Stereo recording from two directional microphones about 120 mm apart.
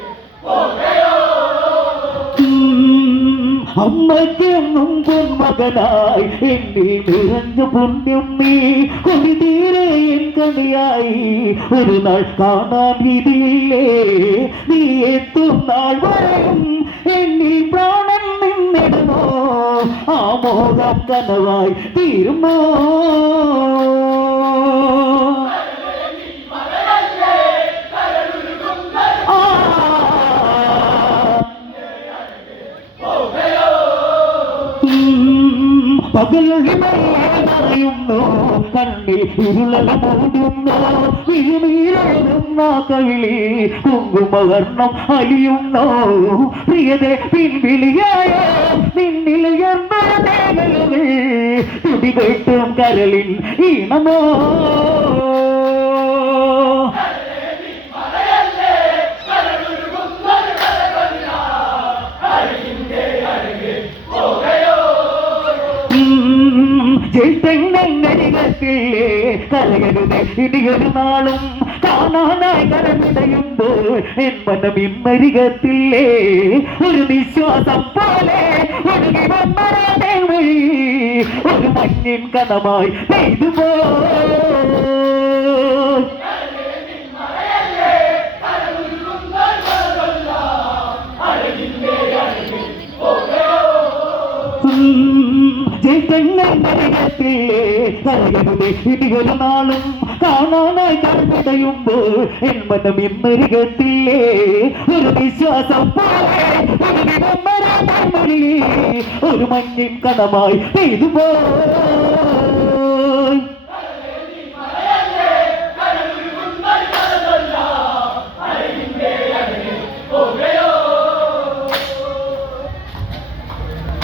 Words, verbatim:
അമ്മയ്ക്കെന്നും പൊന്മകനായി എന്നെ നിറഞ്ഞ പുണ്യം നീ കൊടിതീരെ എൻ കണിയായി ഒരു നാൾ കാണാൻ വിധിയില്ലേ നീ എത്തും നാൾ വരെയും എന്നിൽ പ്രാണൻ നിന്നിടുമോ ആ മോഹം കനവായി തീരുമോ പകലൊഴിമയുന്നു കണ്ണിൽ ഇരുളല മൂടുന്നു വിഴുമീരുന്ന കവിളി കുങ്കുമവർണ്ണം അലിയുന്നു പ്രിയതേ പിൻവിളിയായ നിന്നിലുയർന്നകൾ തുടികൊട്ടും കരളിൻ ഈണമോ ില്ലേ കരയരുതേ ഇനിയൊരു നാളും കാണാനായി കരമിടയുമ്പോൾ എൻ മനം ഇന്നരികത്തില്ലേ ഒരു വിശ്വാസം പോലെ ഒഴുകി വന്നേ വഴി ഒരു മഞ്ഞിൻ കണമായി പെയ്തുപോ കരയരുതേ ഇനിയൊരു നാളും കാണാനായി കരമിടയുമ്പോൾ എൻ മനം ഇന്നരികത്തില്ലേ ഒരു വിശ്വാസം പോലെ ഒരു മഞ്ഞിൻ കണമായി പെയ്തുപോ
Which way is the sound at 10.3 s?
35° left (ahead or behind).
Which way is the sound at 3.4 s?
30° left (ahead or behind).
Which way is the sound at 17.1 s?
35° left (ahead or behind).